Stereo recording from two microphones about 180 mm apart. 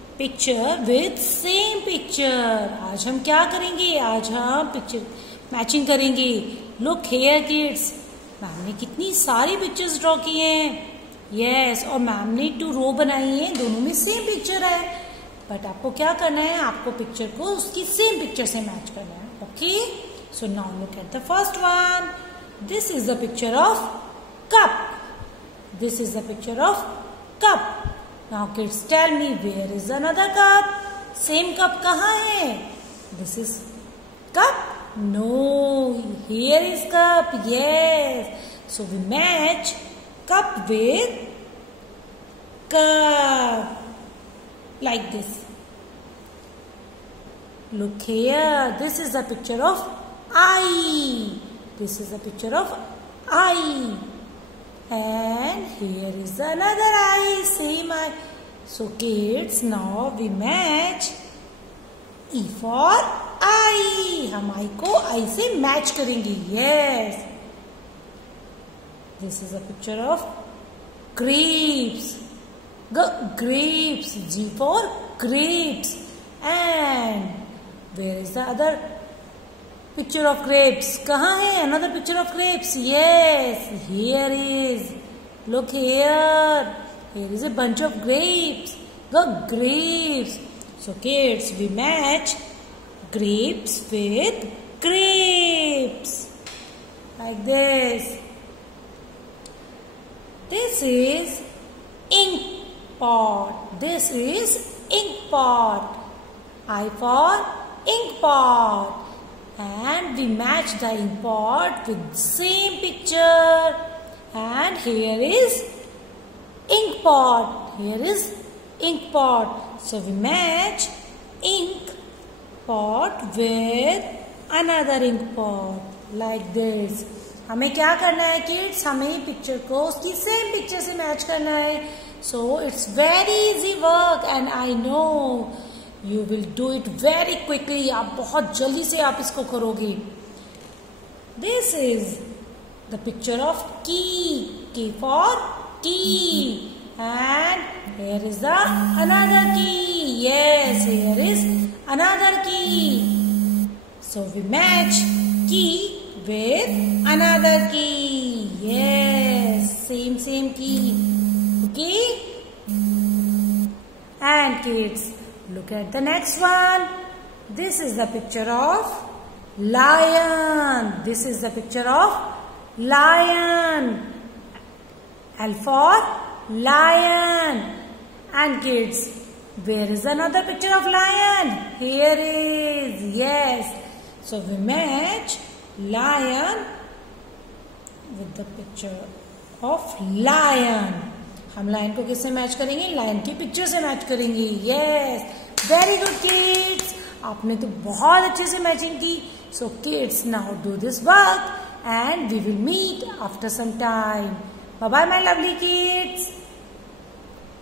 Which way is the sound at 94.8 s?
30° left (ahead or behind).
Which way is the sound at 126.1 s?
20° left (ahead or behind).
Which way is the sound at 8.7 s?
30° left (ahead or behind).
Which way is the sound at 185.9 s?
30° left (ahead or behind).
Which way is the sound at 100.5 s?
25° left (ahead or behind).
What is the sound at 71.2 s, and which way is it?
A woman's voice, 20° left (ahead or behind).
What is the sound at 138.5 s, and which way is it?
Speech, 20° left (ahead or behind).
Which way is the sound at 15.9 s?
25° left (ahead or behind).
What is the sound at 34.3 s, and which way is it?
A woman's voice, 20° left (ahead or behind).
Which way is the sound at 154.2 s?
30° left (ahead or behind).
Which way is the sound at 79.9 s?
20° left (ahead or behind).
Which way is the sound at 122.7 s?
30° left (ahead or behind).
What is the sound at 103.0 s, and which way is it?
A woman's voice, 30° left (ahead or behind).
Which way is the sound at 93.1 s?
35° left (ahead or behind).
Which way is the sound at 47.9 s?
25° left (ahead or behind).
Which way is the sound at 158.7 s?
25° left (ahead or behind).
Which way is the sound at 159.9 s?
25° left (ahead or behind).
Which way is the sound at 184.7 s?
30° left (ahead or behind).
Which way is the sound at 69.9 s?
25° left (ahead or behind).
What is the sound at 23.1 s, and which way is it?
A woman's voice, 30° left (ahead or behind).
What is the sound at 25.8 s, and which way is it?
A woman's voice, 25° left (ahead or behind).